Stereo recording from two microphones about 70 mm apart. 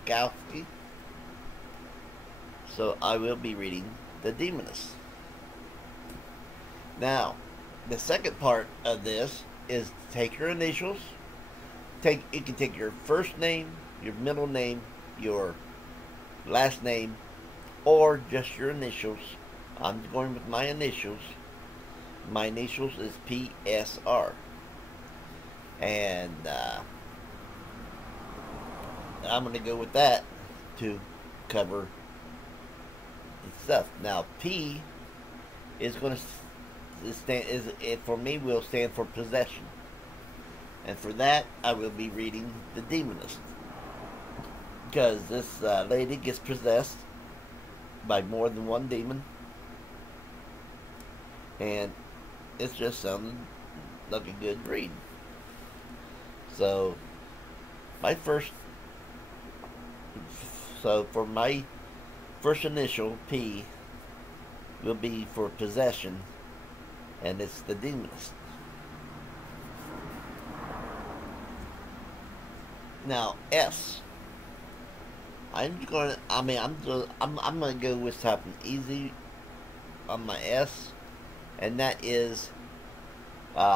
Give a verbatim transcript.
Galfi. So I will be reading The Demoness. Now, the second part of this is take your initials. Take you can take your first name, your middle name, your last name, or just your initials. I'm going with my initials. My initials is P S R. And uh, I'm going to go with that to cover the stuff. Now, P is going to stand, is it for me will stand for possession. And for that, I will be reading The Demoness. Because this uh, lady gets possessed by more than one demon. And it's just something like a good read. So, my first, so for my first initial, P, will be for possession. And it's The Demoness. Now S. I'm going. I mean, I'm. Just, I'm. I'm going to go with something easy on my S, and that is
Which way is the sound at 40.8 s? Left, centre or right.
Centre.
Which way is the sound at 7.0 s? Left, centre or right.
Centre.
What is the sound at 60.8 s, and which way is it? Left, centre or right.
Speech, centre.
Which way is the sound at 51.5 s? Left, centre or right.
Centre.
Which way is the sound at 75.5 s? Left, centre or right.
Centre.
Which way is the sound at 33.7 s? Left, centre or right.
Centre.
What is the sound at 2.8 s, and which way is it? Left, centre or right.
Speech, centre.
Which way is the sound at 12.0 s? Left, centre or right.
Centre.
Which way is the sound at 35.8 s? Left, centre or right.
Centre.